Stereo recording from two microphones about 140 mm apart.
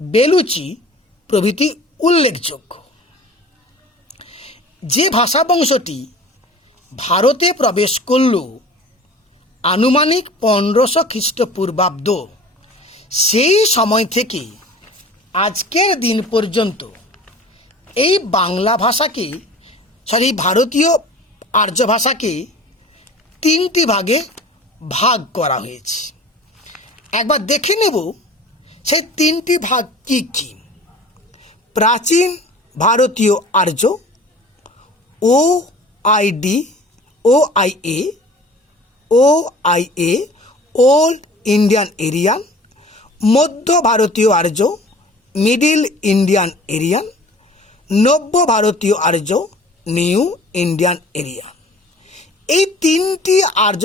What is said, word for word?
Bellucci প্রভৃতি উল্লেখযোগ্য। যে ভাষা বংশটি ভারতে প্রবেশ করল আনুমানিক পনেরোশো খ্রিস্টপূর্বাব্দ, সেই সময় থেকে আজকের দিন পর্যন্ত এই বাংলা ভাষাকে সরি ভারতীয় আর্য ভাষাকে তিনটি ভাগে ভাগ করা হয়েছে। একবার দেখে নেব সেই তিনটি ভাগ কী কী। প্রাচীন ভারতীয় আর্য, ও I D, O I A, O I A old Indian এরিয়ান, মধ্য ভারতীয় আর্য, মিডিল ইন্ডিয়ান এরিয়ান, নব্য ভারতীয় আর্য, নিউ ইন্ডিয়ান এরিয়ান। এই তিনটি আর্য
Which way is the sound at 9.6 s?
45° left (ahead or behind).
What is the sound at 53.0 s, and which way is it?
Speech, 40° left (ahead or behind).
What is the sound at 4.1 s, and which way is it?
Speech, 45° left (ahead or behind).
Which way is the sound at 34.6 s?
60° left (ahead or behind).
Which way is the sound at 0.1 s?
45° left (ahead or behind).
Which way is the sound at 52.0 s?
55° left (ahead or behind).